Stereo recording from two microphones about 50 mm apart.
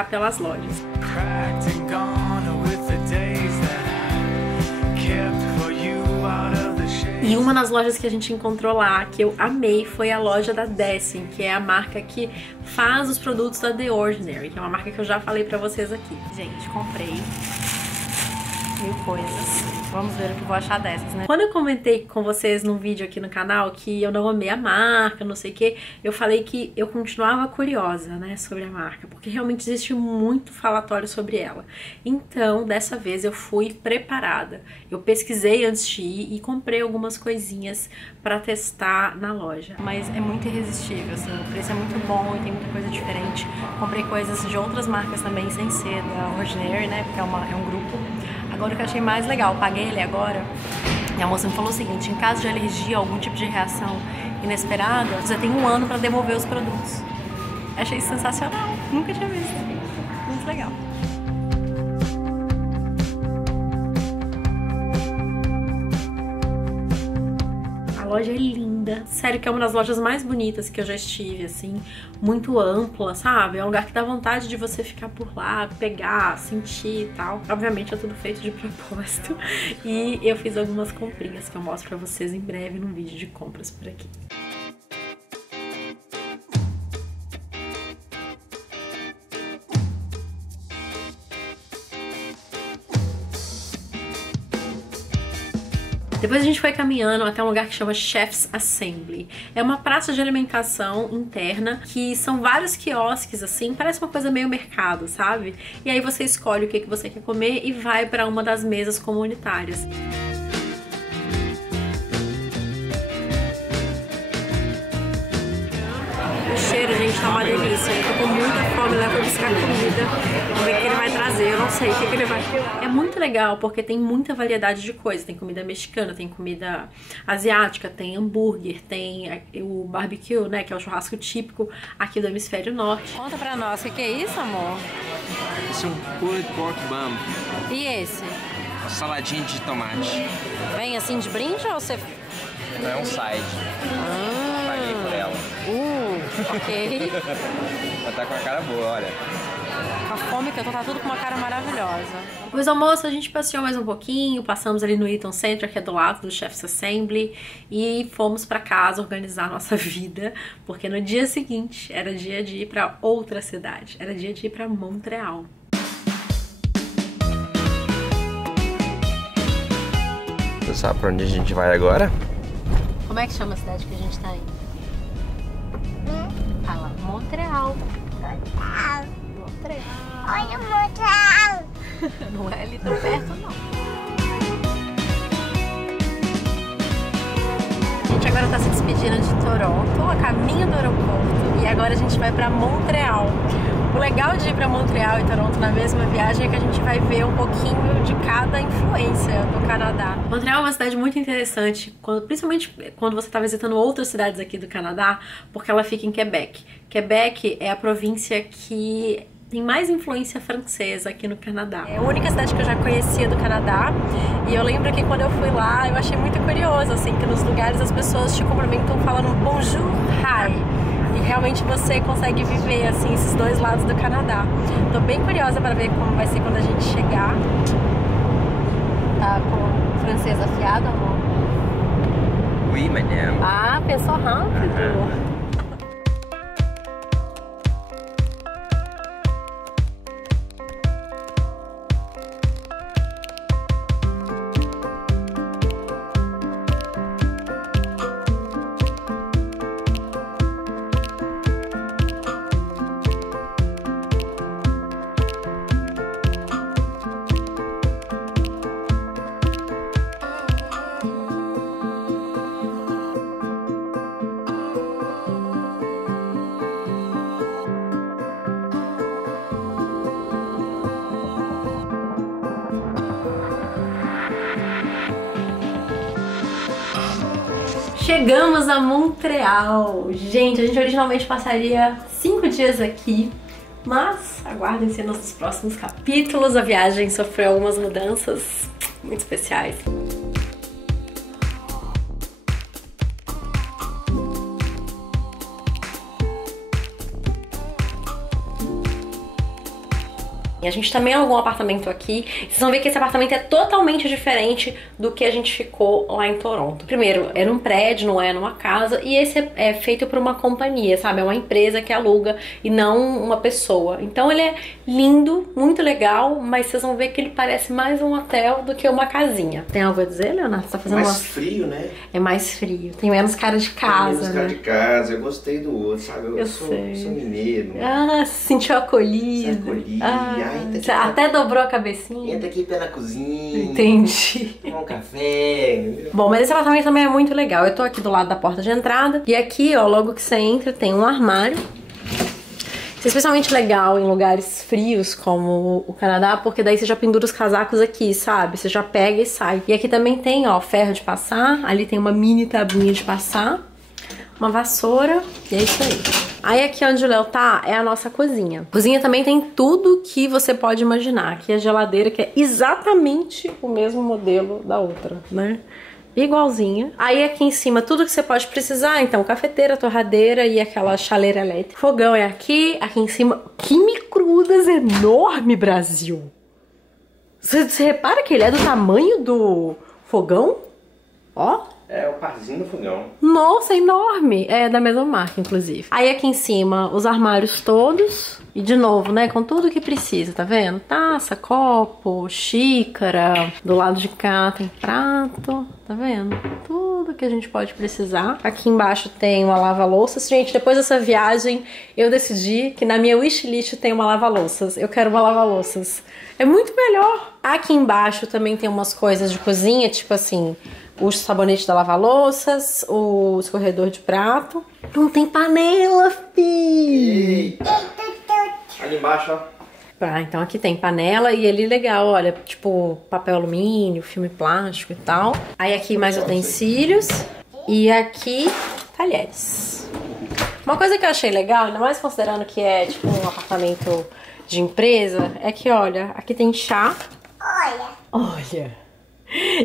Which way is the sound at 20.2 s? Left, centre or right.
Centre.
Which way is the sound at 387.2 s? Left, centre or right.
Left.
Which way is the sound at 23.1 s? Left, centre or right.
Centre.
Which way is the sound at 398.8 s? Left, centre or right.
Centre.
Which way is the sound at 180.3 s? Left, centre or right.
Centre.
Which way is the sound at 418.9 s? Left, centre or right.
Centre.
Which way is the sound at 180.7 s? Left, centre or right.
Centre.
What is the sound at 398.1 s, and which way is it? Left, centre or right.
Speech, left.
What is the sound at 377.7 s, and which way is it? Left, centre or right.
A woman's voice, left.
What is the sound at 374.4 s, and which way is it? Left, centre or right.
Speech, centre.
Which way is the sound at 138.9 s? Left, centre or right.
Centre.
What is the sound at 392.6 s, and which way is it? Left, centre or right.
A woman's voice, centre.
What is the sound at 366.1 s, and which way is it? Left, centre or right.
A woman's voice, centre.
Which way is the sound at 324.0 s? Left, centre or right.
Centre.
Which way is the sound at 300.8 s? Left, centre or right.
Centre.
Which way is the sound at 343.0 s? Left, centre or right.
Centre.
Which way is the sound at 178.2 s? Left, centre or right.
Centre.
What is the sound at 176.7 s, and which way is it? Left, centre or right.
Music, centre.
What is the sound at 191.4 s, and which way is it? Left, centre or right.
A woman's voice, centre.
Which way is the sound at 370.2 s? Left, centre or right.
Centre.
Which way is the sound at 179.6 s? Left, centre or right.
Centre.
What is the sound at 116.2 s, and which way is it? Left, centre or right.
Speech, centre.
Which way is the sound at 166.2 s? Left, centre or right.
Centre.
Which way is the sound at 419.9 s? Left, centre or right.
Centre.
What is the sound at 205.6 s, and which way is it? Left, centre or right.
A woman's voice, centre.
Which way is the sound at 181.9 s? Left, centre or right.
Centre.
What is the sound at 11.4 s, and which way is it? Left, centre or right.
A woman's voice, centre.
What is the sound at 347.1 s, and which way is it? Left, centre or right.
A woman's voice, centre.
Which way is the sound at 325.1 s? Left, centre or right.
Centre.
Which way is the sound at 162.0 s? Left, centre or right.
Centre.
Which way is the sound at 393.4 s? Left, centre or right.
Left.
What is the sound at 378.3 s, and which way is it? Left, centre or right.
Speech, centre.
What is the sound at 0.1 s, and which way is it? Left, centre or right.
A woman's voice, centre.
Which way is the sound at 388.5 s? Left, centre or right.
Centre.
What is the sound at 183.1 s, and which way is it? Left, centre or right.
Music, centre.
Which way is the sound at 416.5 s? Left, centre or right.
Centre.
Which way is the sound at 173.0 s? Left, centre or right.
Centre.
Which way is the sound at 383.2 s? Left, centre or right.
Centre.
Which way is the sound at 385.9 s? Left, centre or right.
Centre.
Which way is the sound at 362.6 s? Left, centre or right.
Centre.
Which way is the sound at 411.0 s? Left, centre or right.
Centre.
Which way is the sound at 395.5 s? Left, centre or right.
Centre.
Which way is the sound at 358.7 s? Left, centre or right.
Centre.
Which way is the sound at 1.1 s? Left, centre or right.
Centre.